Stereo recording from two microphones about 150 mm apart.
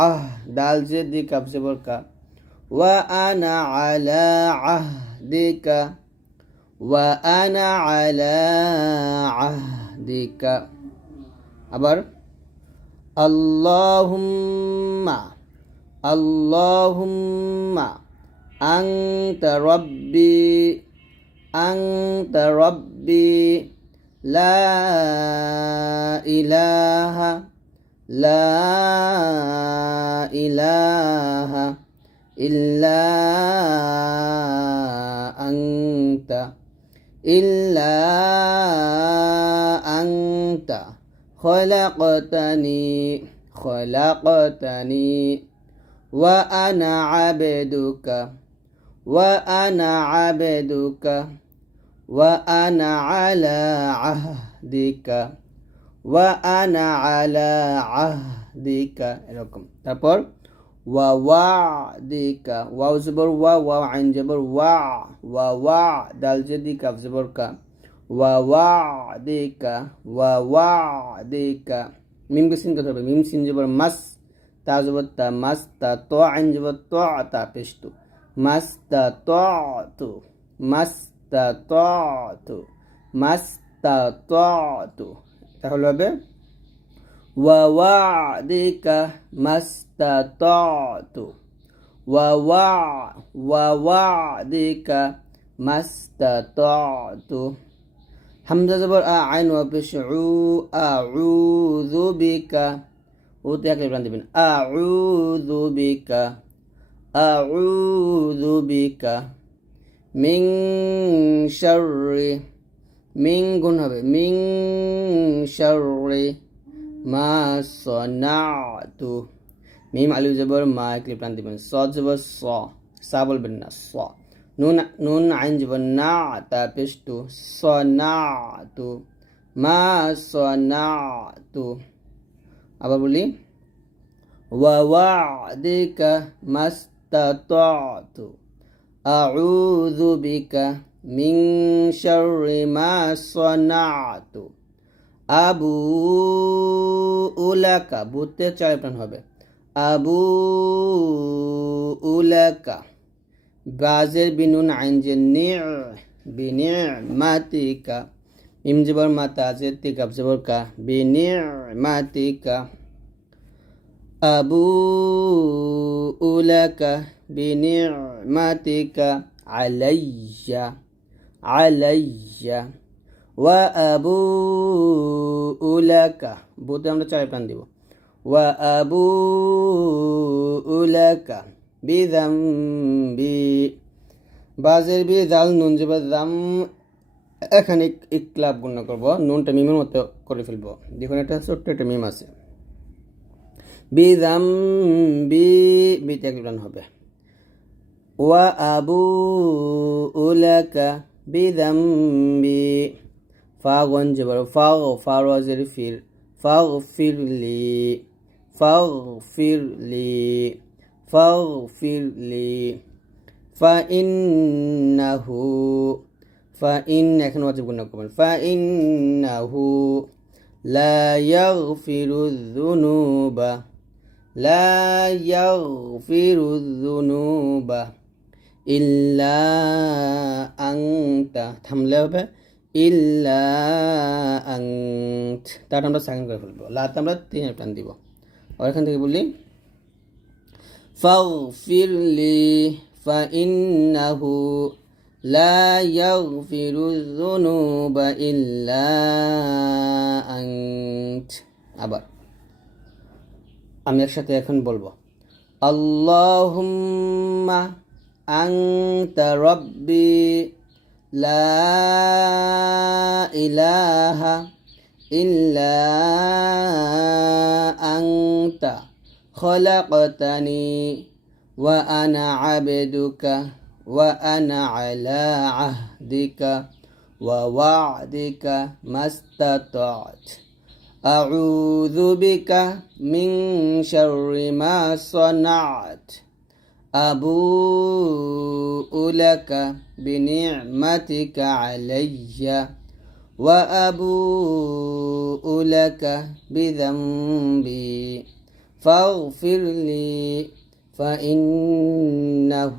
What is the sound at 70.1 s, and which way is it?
Speech, 15° right (ahead or behind).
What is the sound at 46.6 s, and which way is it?
Speech, 25° right (ahead or behind).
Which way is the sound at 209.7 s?
15° right (ahead or behind).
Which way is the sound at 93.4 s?
15° right (ahead or behind).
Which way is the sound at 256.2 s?
20° right (ahead or behind).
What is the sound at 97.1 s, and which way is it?
Speech, 20° right (ahead or behind).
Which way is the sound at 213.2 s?
20° right (ahead or behind).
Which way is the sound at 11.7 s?
25° right (ahead or behind).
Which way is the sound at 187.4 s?
25° right (ahead or behind).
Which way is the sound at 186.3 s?
25° right (ahead or behind).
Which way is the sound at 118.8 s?
20° right (ahead or behind).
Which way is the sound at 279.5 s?
20° right (ahead or behind).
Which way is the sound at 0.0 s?
20° right (ahead or behind).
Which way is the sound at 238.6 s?
30° right (ahead or behind).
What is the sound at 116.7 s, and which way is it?
Speech, 25° right (ahead or behind).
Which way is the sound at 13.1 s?
20° right (ahead or behind).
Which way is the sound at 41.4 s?
25° right (ahead or behind).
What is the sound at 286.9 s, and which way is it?
Mantra, 25° right (ahead or behind).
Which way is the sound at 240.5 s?
25° right (ahead or behind).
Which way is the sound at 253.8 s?
20° right (ahead or behind).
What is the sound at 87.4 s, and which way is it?
Speech, 15° right (ahead or behind).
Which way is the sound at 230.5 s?
25° right (ahead or behind).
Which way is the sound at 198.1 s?
15° right (ahead or behind).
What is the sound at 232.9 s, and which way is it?
Mantra, 25° right (ahead or behind).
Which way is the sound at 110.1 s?
20° right (ahead or behind).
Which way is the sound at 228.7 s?
30° right (ahead or behind).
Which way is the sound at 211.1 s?
15° right (ahead or behind).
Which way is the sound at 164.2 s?
30° right (ahead or behind).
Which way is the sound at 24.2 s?
20° right (ahead or behind).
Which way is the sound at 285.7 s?
25° right (ahead or behind).